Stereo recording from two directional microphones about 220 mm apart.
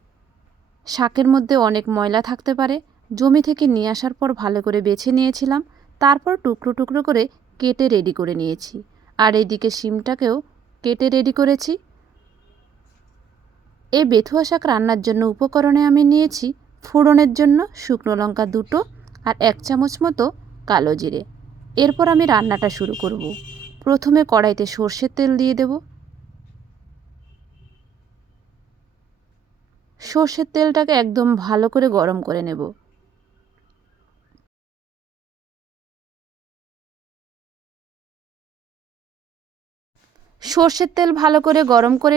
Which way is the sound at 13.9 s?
15° right (ahead or behind).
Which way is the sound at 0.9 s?
20° right (ahead or behind).